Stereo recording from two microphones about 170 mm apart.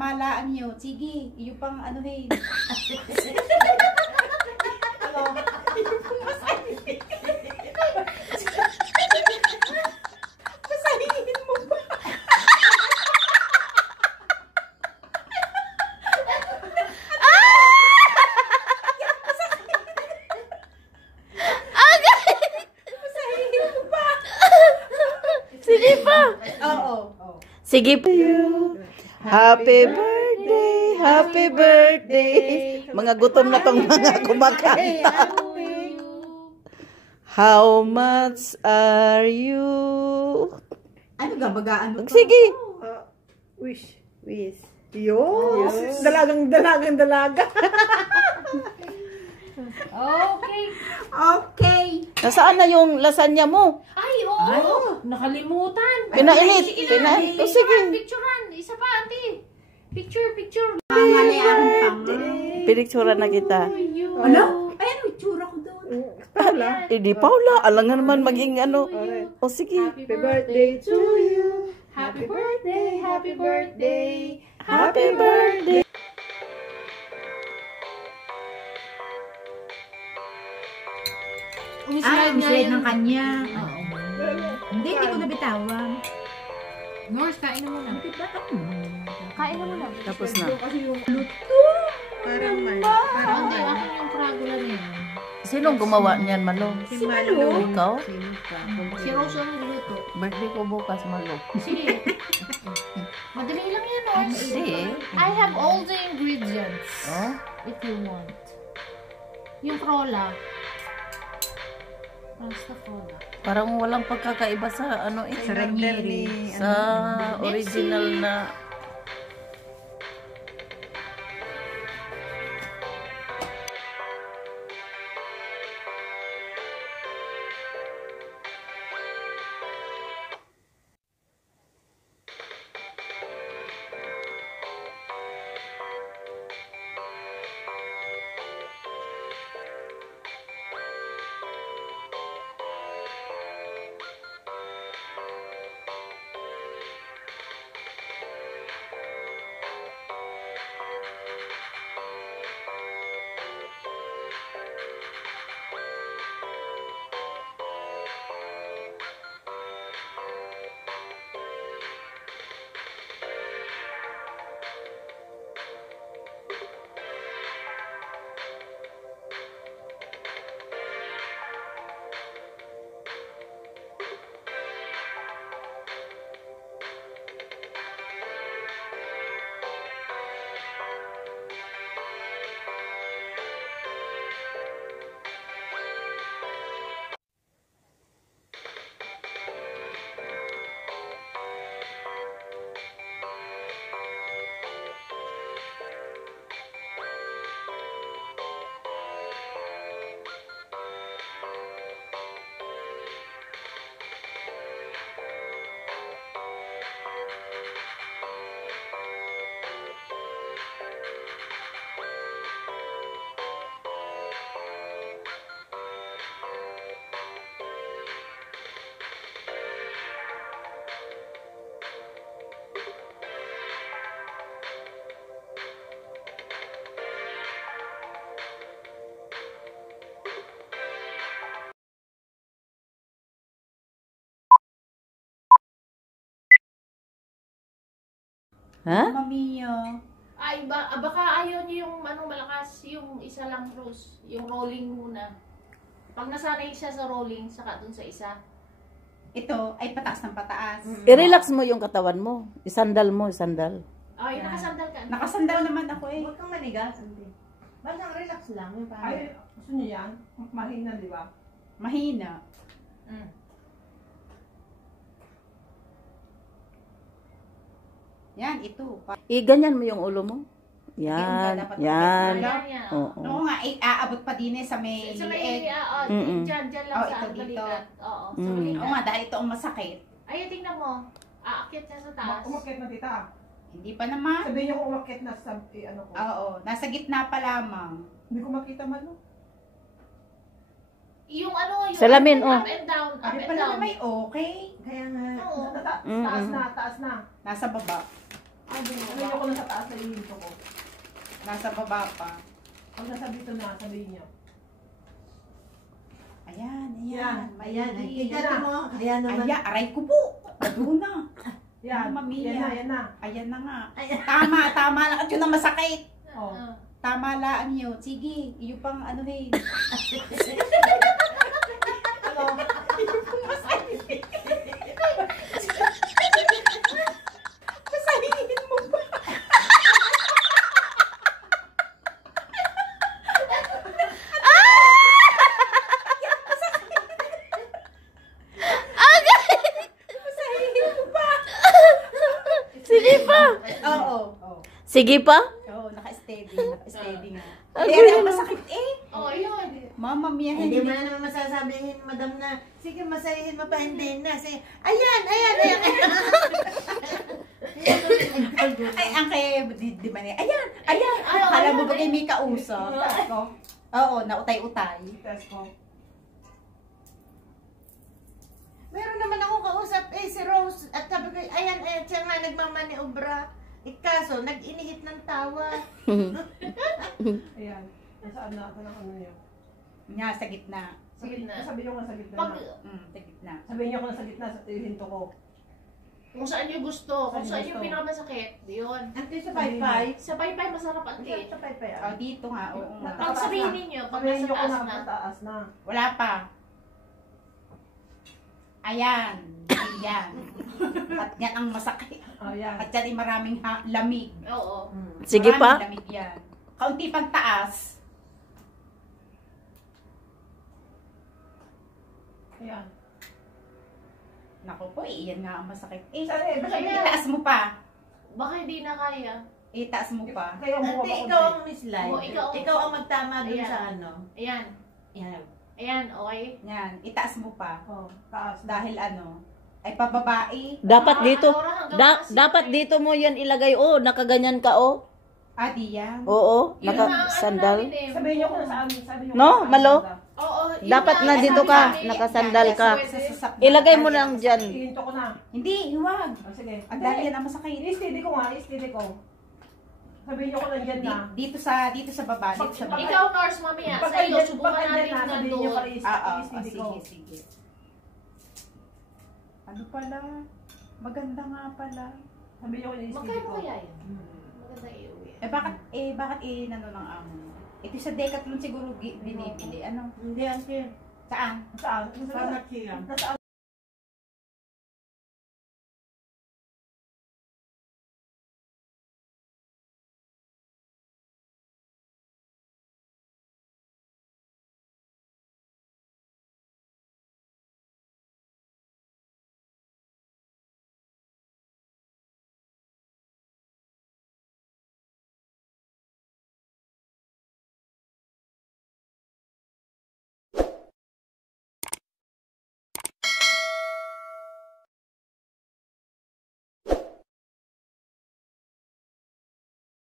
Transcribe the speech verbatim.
Palaan niyo. Sige, iyo pang anuhin. Ano? Pasahin mo ba? Sige pa. Oo. Sige pa. Happy birthday, happy birthday. Mga gutom na tong mga kumakanta. How much are you? Ano ga bagaan mo? Sige. Uh, wish, wish. Yo, yes. Dalagang dalagang dalaga. Okay. Okay. Nasaan na yung lasagna mo? Ay, oo. Ay, nakalimutan. Pinainit. Pinainit. Oh, sige. Picturean. Isa pa, ate. Picture, picture. Pinicturean na kita. Ano? Ay, ano? Itsura ko doon. Paula. Eh, di Paula. Alam nga naman maging ano. O, oh, sige. Happy birthday to you. Happy birthday, happy birthday. Happy birthday. Ah, umislide ng kanya. Oo. Hindi, hindi ko nabitawan. Nors, kain mo na. Kain mo na. Tapos na. Luto. Parang man. Parang hindi. Akin yung fragola niya. Sinong gumawa niyan, Malo? Si Malo. Ikaw? Si Rose ang luto. Birthday ko bukas, Malo. Sige. Madali lang yan, Nors. Sige. I have all the ingredients. Oh? If you want. Yung frola. Parang walang pagkakaiba sa ano eh, sa Ranieri, sa original na. Ha? Mami niyo. Ay, ba, baka ayaw niyo yung ano malakas, yung isa lang Rose, yung rolling muna. Pag nasanay siya sa rolling, saka dun sa isa. Ito ay pataas ng pataas. Mm-hmm. I-relax mo yung katawan mo. Isandal mo, isandal. Ay, nakasandal ka. Nakasandal naman ako eh. Huwag kang manigas. Basta relax lang. Yung ay, gusto niyo yan? Mahina, di ba? Mahina. Mm. Yan, ito. Eh, ganyan mo yung ulo mo. Yan, yan. Oo. Oo nga, eh, aabot pa din eh sa may liit. Sa may, oo, dyan, dyan lang sa balikat. Oo, sa balikat. Oo nga, dahil ito ang masakit. Ay, tingnan mo. Aakit na sa taas. Umakit na tita. Hindi pa naman. Sabihin niyo kung umakit na sa, eh, ano ko. Oo, nasa gitna pa lamang. Hindi ko makita man, no? Yung ano, yung salamin, up, oh. Up and down, up and down. May okay. Kaya nga, oo. Taas na, taas na. Nasa baba. Ay, ano ko nasa taas na ininto ko. Nasa baba pa. Pag nasa dito na, sabihin niyo. Ayan, ayan. Ayan, ayan. Ayan naman. Ayan, aray ko po. Doon na. Ayan, ayan na, ayan na. Ayan na nga. Tama, tama lang. At yun ang masakit. Oh. Tama lang yun. Sige, iyo pang ano eh. Ano? Iyo pang masakit. Masahihin mo ba? Sige pa. Oo. Sige pa? Oo, naka-steady. Naka-steady nga. Pero ang masakit eh. Oo, yun. Mama mia. Hindi mo na naman masasabihin, madam na, sige, masahihin mo pa, hindi na. Sige, ayan, ayan, ayan. Ay, ang kay, di ba niya, ayan, ayan. Alam mo ba kayo may kausap? Oo, nautay-utay. Meron naman ako kausap, eh, si Rose, at sabi ko, ayan, ayan, siya nga nagmamaniobra. Ikaso, nag-inihit ng tawa. Ayan, nasaan na ako ng ano niya? Nga, sa gitna. Sa gitna. Sabi niyo nga sa gitna Pag, na. Mm, sa gitna. Sabi niyo kung sa gitna, sa hinto ko. Kung saan niyo gusto, kung saan niyo pinakamasakit, yun. Ante sa paypay. Sa paypay, masarap ang cake. Sa paypay, ah. Dito nga, oo nga. Pag sabihin ninyo, pag nasa taas na. Taas na. Wala pa. Ayan, ayan. At yan ang masakit. Oh, yan. At yan ay maraming lamig. Oo. Hmm. Sige maraming pa. Maraming lamig yan. Kaunti pang taas. Ayan. Naku po, iyan nga ang masakit. Eh, eh baka itaas mo pa. Baka hindi na kaya. Itaas mo pa. Kaya mo ate, ikaw ang mislide. Oh, ikaw, ikaw ang magtama dun sa ano. Ayan. Ayan. Ayan, okay? Yan, itaas mo pa. Oh, taas. Dahil ano, ay pababae. Dapat ah, dito, da, dapat dito mo yan ilagay, oh, nakaganyan ka, oh. Ah, di yan? Oo, nakasandal. Eh. Sabihin niyo kung saan, sabi niyo. No, malo? Oo, dapat na dito ka, nakasandal ka. Ilagay mo lang dyan. Ihinto ko na. Hindi, huwag. Oh, sige. Ang dali yan ang masakit. I-steady ko nga, i-steady ko. Sabihin niyo ko lang dyan na. Dito sa dito sa baba. Dito sa baba. Ikaw, nurse, mamaya. Sa iyo, subukan natin na doon. Oo, sige, sige. Ano pala? Maganda nga pala. Sabihin niyo ko lang i-steady ko. Magkano kaya yan? Maganda i-uwi. Eh, bakit, eh, bakit i-nano ng amo? Ito sa Decathlon siguro binibili. Ano? Hindi, Auntie. Saan? Saan? Saan nakiyan? Saan?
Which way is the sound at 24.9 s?
Centre (ahead or behind).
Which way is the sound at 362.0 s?
Centre (ahead or behind).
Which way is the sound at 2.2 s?
5° left (ahead or behind).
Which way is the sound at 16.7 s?
10° right (ahead or behind).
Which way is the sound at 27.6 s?
Centre (ahead or behind).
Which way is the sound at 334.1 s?
10° right (ahead or behind).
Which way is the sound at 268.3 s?
Centre (ahead or behind).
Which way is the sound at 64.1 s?
25° left (ahead or behind).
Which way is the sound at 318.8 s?
5° left (ahead or behind).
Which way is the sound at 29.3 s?
20° right (ahead or behind).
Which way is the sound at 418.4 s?
45° right (ahead or behind).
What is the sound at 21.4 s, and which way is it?
Laughter, centre (ahead or behind).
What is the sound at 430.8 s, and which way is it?
A woman's voice, 40° left (ahead or behind).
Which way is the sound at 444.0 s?
Centre (ahead or behind).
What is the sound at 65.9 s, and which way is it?
A woman's voice, 15° right (ahead or behind).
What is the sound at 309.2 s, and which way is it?
A woman's voice, centre (ahead or behind).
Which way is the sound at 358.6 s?
Centre (ahead or behind).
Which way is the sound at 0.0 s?
Centre (ahead or behind).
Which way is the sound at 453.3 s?
45° right (ahead or behind).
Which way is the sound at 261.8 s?
Centre (ahead or behind).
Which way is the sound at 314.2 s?
Centre (ahead or behind).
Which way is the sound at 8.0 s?
Centre (ahead or behind).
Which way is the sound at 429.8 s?
15° right (ahead or behind).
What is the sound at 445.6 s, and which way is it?
A woman's voice, 5° left (ahead or behind).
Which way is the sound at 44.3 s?
10° right (ahead or behind).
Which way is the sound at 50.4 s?
15° left (ahead or behind).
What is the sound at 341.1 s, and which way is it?
Whimper, centre (ahead or behind).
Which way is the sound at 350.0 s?
Centre (ahead or behind).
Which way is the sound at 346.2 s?
Centre (ahead or behind).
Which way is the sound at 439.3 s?
10° left (ahead or behind).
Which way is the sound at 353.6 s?
65° right (ahead or behind).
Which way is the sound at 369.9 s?
65° right (ahead or behind).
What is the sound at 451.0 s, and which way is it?
A woman's voice, 10° right (ahead or behind).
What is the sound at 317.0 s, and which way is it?
A woman's voice, centre (ahead or behind).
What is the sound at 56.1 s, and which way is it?
A child's voice, 20° right (ahead or behind).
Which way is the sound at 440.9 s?
Centre (ahead or behind).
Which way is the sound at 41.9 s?
25° right (ahead or behind).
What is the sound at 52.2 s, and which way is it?
A child's voice, 20° right (ahead or behind).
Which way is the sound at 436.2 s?
20° left (ahead or behind).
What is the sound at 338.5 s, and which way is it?
Gasp, centre (ahead or behind).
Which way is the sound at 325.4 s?
Centre (ahead or behind).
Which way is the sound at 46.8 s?
Centre (ahead or behind).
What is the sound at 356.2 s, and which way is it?
Snicker, 5° right (ahead or behind).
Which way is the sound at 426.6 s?
10° right (ahead or behind).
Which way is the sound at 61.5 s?
15° right (ahead or behind).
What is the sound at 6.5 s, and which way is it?
Chuckle, 5° left (ahead or behind).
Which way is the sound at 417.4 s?
10° right (ahead or behind).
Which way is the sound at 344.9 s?
Centre (ahead or behind).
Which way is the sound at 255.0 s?
5° left (ahead or behind).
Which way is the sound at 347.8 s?
Centre (ahead or behind).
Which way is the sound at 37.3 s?
20° right (ahead or behind).